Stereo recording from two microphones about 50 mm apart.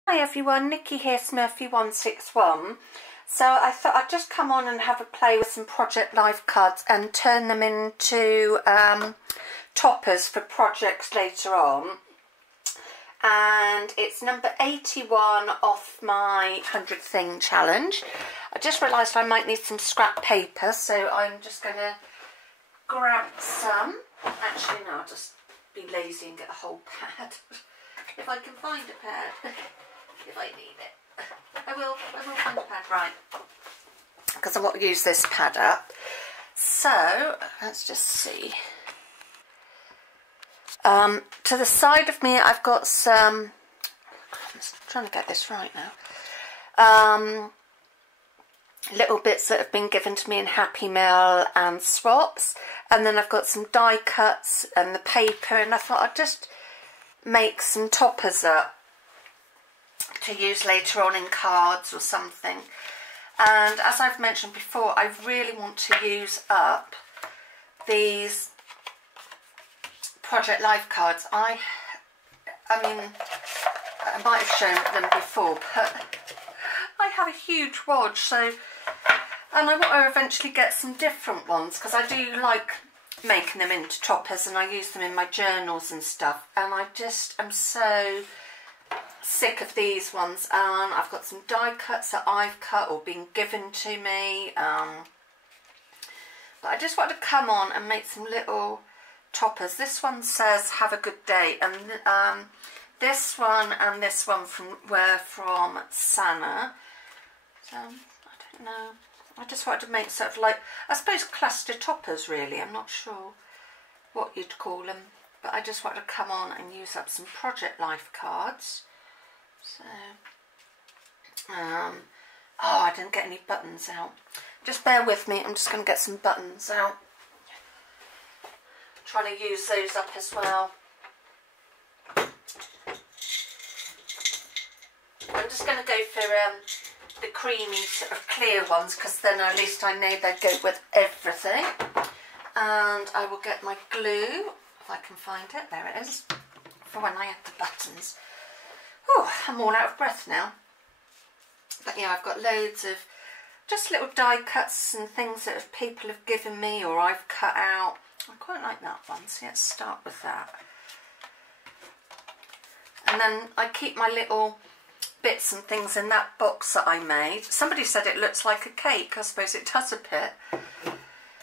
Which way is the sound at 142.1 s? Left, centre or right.
Centre.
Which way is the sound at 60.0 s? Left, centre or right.
Left.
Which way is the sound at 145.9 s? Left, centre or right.
Left.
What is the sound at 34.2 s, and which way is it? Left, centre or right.
Speech, left.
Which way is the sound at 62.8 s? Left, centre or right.
Centre.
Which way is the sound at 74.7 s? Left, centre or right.
Centre.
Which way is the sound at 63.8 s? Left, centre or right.
Left.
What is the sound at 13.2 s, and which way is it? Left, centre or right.
Speech, left.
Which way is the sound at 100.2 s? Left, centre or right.
Left.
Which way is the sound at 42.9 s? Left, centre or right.
Left.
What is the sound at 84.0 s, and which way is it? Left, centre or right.
Speech, left.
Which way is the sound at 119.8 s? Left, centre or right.
Left.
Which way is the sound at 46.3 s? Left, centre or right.
Left.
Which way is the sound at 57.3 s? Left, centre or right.
Left.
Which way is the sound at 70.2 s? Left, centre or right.
Left.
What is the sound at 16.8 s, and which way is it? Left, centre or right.
Speech, left.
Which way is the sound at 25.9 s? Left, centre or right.
Left.